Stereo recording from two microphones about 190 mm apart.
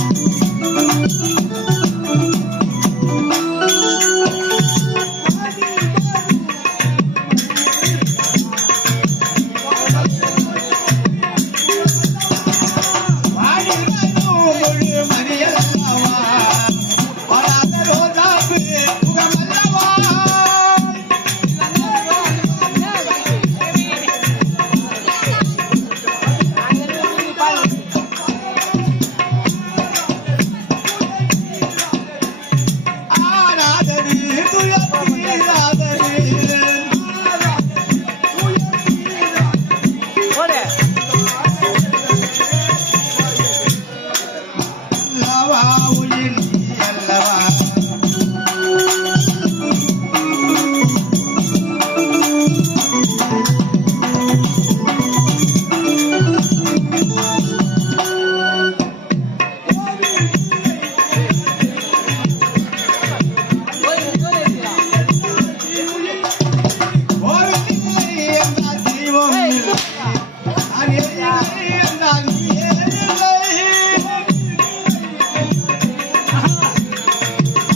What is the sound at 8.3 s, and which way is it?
Music, 40° left (ahead or behind).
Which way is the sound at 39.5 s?
45° left (ahead or behind).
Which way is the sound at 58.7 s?
40° left (ahead or behind).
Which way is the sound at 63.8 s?
40° left (ahead or behind).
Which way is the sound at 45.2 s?
35° left (ahead or behind).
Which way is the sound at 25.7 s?
40° left (ahead or behind).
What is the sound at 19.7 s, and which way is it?
Music, 40° left (ahead or behind).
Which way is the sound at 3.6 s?
Centre (ahead or behind).